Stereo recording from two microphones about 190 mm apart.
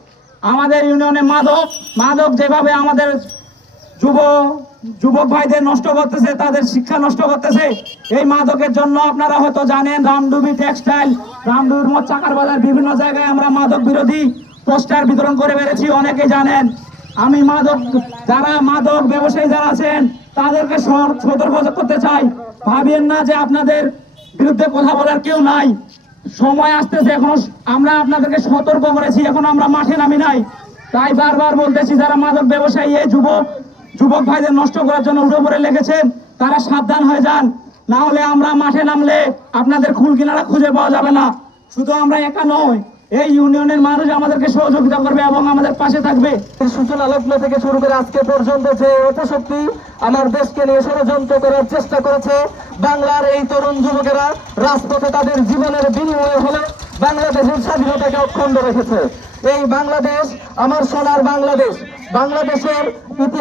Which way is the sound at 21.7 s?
30° left (ahead or behind).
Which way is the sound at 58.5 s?
15° left (ahead or behind).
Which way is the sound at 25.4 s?
Centre (ahead or behind).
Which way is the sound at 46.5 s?
Centre (ahead or behind).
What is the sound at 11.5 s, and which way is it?
A man's voice, 30° left (ahead or behind).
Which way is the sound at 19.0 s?
35° left (ahead or behind).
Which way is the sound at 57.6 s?
Centre (ahead or behind).